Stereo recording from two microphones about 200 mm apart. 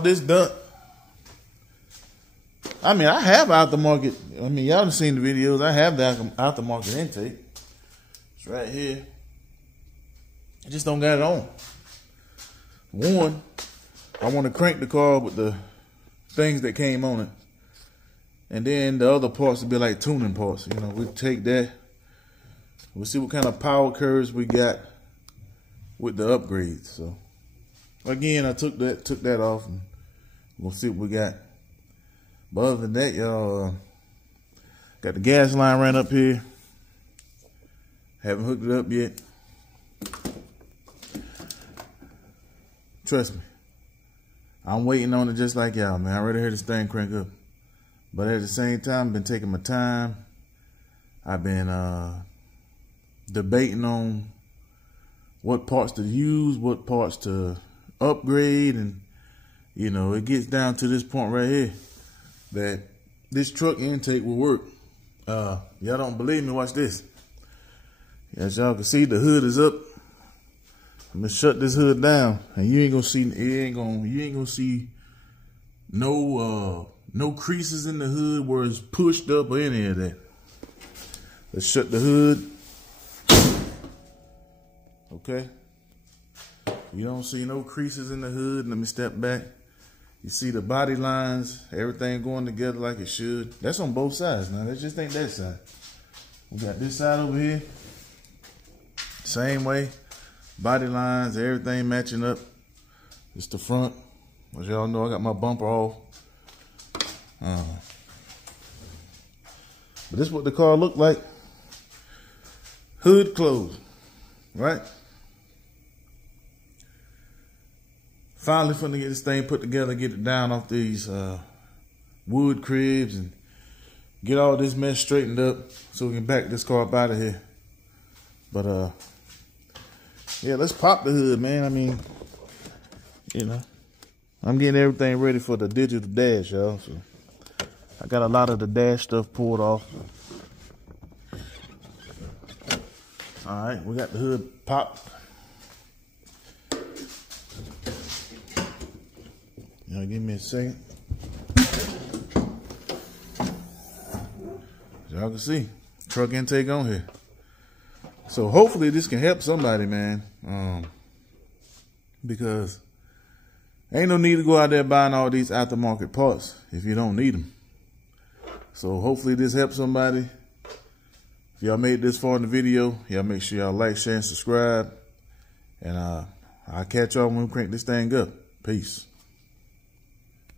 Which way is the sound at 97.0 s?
55° left (ahead or behind).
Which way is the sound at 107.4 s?
60° left (ahead or behind).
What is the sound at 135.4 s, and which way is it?
Speech, 15° left (ahead or behind).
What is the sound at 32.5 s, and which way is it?
A man's voice, 20° left (ahead or behind).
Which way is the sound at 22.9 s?
Centre (ahead or behind).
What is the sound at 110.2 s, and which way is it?
Speech, 15° left (ahead or behind).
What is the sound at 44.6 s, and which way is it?
Speech, 20° left (ahead or behind).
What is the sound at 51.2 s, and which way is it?
Speech, 15° left (ahead or behind).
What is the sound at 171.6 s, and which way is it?
A man's voice, 20° left (ahead or behind).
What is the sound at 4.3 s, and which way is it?
Speech, 25° right (ahead or behind).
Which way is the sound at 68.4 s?
15° left (ahead or behind).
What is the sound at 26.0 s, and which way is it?
Speech, 5° left (ahead or behind).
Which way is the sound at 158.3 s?
15° left (ahead or behind).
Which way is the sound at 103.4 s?
25° left (ahead or behind).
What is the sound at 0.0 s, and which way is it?
Speech, centre (ahead or behind).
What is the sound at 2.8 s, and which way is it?
Speech, 15° right (ahead or behind).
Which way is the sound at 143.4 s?
10° left (ahead or behind).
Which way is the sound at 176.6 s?
15° left (ahead or behind).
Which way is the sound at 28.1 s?
40° left (ahead or behind).